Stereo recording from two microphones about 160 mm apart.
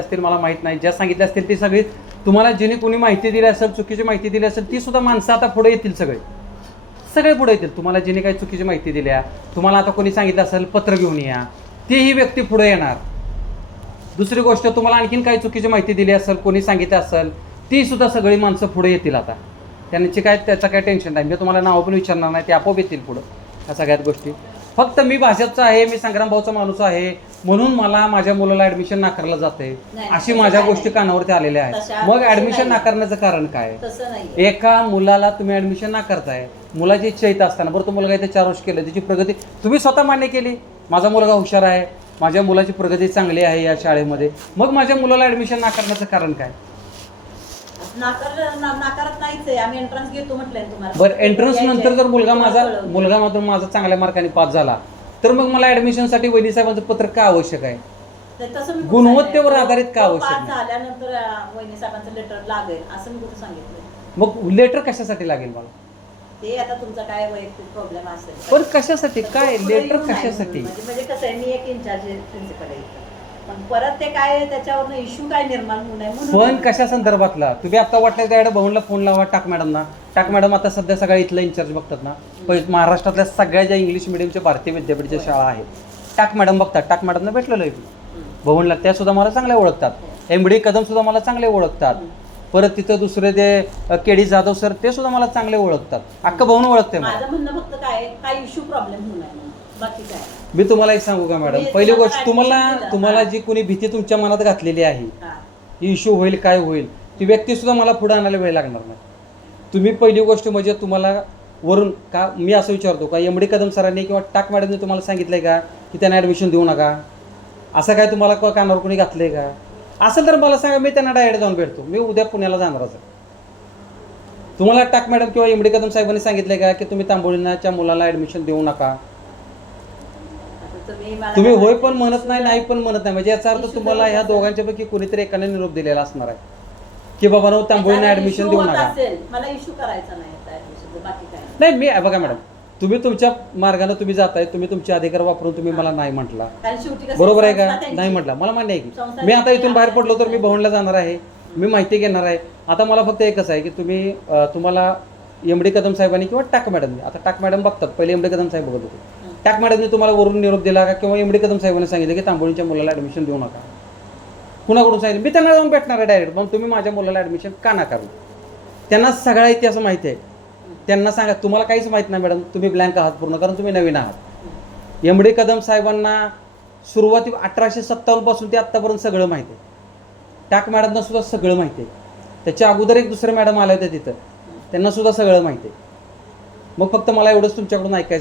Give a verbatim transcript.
असतील मला माहीत नाही, ज्या सांगितल्या असतील ती सगळी तुम्हाला जिने कोणी माहिती दिली असेल, चुकीची माहिती दिली असेल, ती सुद्धा माणसं आता पुढे येतील, सगळे सगळे पुढे येतील. तुम्हाला जिने काही चुकीची माहिती दिल्या, तुम्हाला आता कोणी सांगितलं असेल पत्र घेऊन या, तीही व्यक्ती पुढे येणार. दुसरी गोष्ट, तुम्हाला आणखीन काही चुकीची माहिती दिली असेल, कोणी सांगितलं असेल, ती सुद्धा सगळी माणसं पुढे येतील. आता त्यांची काय त्याचं काय टेन्शन नाही. मी तुम्हाला नाव पण विचारणार नाही, ते आपोआप येतील पुढं. ह्या सगळ्यात गोष्टी फक्त मी भाजपचा आहे, मी संग्रामभाऊचा माणूस आहे म्हणून मला माझ्या मुलाला ॲडमिशन नाकारलं जाते, अशी माझ्या गोष्टी कानावरती आलेल्या आहेत. मग ॲडमिशन नाकारण्याचं कारण काय? एका मुलाला तुम्ही ॲडमिशन नाकारताय, मुलाची इच्छा येत असताना. बरं, तो मुलगा इथे चार वर्ष केलं, त्याची प्रगती तुम्ही स्वतः मान्य केली, माझा मुलगा हुशार आहे, माझ्या मुलाची प्रगती चांगली आहे या शाळेमध्ये, मग माझ्या मुलाला ॲडमिशन नाकारण्याचं कारण काय? नाकारत नाहीच आहे, आम्ही एंट्रन्स घेतो म्हटलंय तुम्हाला. बरं, एंट्रन्स नंतर जर मुलगा माझा मुलगा मात्र माझा चांगल्या मार्काने पास झाला तर मग मला ॲडमिशनसाठी वैद्य साहेबांचं पत्र का आवश्यक आहे? गुणवत्तेवर आधारित का आवश्यक झाल्यानंतर वैद्य साहेबांचं लेटर लागेल असं मी कुठं सांगितलं. मग लेटर कशासाठी लागेल मला? ते आता तुमचा काय वैयक्तिक प्रॉब्लेम असेल. पण कशासाठी काय लेटर कशासाठी? म्हणजे कसं आहे, मी एक इन्चार्ज प्रिन्सिपल आहे, पण परत ते काय त्याच्यावर इश्यू काय निर्माण होऊ नये म्हणून. पण कशा संदर्भातला? तुम्ही आता वाटलं त्याकडे भाऊंना फोन लावा, टाक मॅडमना. टाक मॅडम आता सध्या सगळ्या इथलं इन्चार्ज बघतात ना, महाराष्ट्रातल्या सगळ्या ज्या इंग्लिश मिडियमच्या भारतीय विद्यापीठच्या शाळा आहेत, टाक मॅडम बघतात. टाक मॅडमना भेटलेलं आहे भाऊंना, त्या सुद्धा मला चांगल्या ओळखतात. एम डी कदम सुद्धा मला चांगले ओळखतात. परत तिथं दुसरे ते के डी जाधव सर, ते सुद्धा मला चांगले ओळखतात. अख्खं भाऊन ओळखते. माझं म्हणणं फक्त काय, काय इश्यू प्रॉब्लेम होऊ नये, बाकी काय. मी तुम्हाला एक सांगू का मॅडम, पहिली गोष्ट, तुम्हाला तुम्हाला जी कोणी भीती तुमच्या मनात घातलेली आहे, ही इश्यू होईल काय होईल, ती व्यक्ती सुद्धा मला पुढे आणायला वेळ लागणार नाही. तुम्ही पहिली गोष्ट म्हणजे तुम्हाला वरून का मी असं विचारतो का एम डी कदम सरांनी किंवा टाक मॅडमने तुम्हाला सांगितलंय का की त्यांना ॲडमिशन देऊ नका, असं काय तुम्हाला कानावर कोणी घातलंय का? असेल तर मला सांगा, मी त्यांना डायरेक्ट जाऊन भेटतो. मी उद्या पुण्याला जाणारच आहे. तुम्हाला टाक मॅडम किंवा एम डी कदम साहेबांनी सांगितलंय का की तुम्ही तांबोळीच्या मुलाला ॲडमिशन देऊ नका? तुम्ही होय पण म्हणत नाही, नाही पण म्हणत नाही, म्हणजे याचा अर्थ तुम्हाला ह्या दोघांच्या पैकी कोणीतरी एकाने निरोप दिलेला असणार आहे की बाबा नो तांबोळीने ॲडमिशन देऊ नका. मला इश्यू करायचा नाही, बाकी काय नाही. मी बघा मॅडम, तुम्ही तुमच्या मार्गाने तुम्ही जाताय, तुम्ही तुमचे अधिकार वापरून तुम्ही मला नाही म्हटला, बरोबर आहे का? नाही म्हटला, मला मान्य आहे की मी आता इथून बाहेर पडलो तर मी भवनला जाणार आहे, मी माहिती घेणार आहे. आता मला फक्त एकच आहे की तुम्ही तुम्हाला एम डी कदम साहेबांनी किंवा टाक मॅडमने, आता टाक मॅडम बघतात, पहिले एम डी कदम साहेब बघत होते, टाक मॅडमने तुम्हाला वरून निरोप दिला का किंवा एम डी कदम साहेबांनी सांगितलं की तांबोळीच्या मुलाला ॲडमिशन देऊ नका? कुणाकडून सांगितलं? मी त्यांना जाऊन भेटणार आहे डायरेक्ट. मग तुम्ही माझ्या मुलाला ॲडमिशन का नाकारलं? त्यांना सगळा इतिहास माहिती आहे. त्यांना सांगा, तुम्हाला काहीच माहीत नाही मॅडम, तुम्ही ब्लँक आहात पूर्ण, कारण तुम्ही नवीन आहात. एम डी कदम साहेबांना सुरुवाती अठराशे सत्तावन्न पासून ते आत्तापर्यंत सगळं माहिती आहे. टाक मॅडमना सुद्धा सगळं माहिती आहे. त्याच्या अगोदर एक दुसरे मॅडम आले होते तिथं, त्यांना सुद्धा सगळं माहिती आहे. मग फक्त मला एवढंच तुमच्याकडून ऐकायचं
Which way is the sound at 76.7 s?
60° left (ahead or behind).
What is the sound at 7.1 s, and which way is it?
A man's voice, 65° left (ahead or behind).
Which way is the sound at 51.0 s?
60° left (ahead or behind).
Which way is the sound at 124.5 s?
55° left (ahead or behind).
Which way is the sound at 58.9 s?
50° left (ahead or behind).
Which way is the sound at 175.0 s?
60° left (ahead or behind).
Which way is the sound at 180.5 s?
60° left (ahead or behind).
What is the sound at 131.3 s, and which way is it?
Speech, 55° left (ahead or behind).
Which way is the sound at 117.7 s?
55° left (ahead or behind).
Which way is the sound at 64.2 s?
55° left (ahead or behind).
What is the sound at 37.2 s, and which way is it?
A woman's voice, 65° left (ahead or behind).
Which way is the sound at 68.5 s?
55° left (ahead or behind).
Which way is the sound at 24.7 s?
60° left (ahead or behind).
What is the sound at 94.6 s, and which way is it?
Speech, 60° left (ahead or behind).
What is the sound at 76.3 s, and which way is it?
Speech, 75° left (ahead or behind).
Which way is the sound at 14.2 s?
60° left (ahead or behind).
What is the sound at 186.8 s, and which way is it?
Speech, 55° left (ahead or behind).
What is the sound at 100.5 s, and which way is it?
Speech, 60° left (ahead or behind).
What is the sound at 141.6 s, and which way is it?
A man's voice, 60° left (ahead or behind).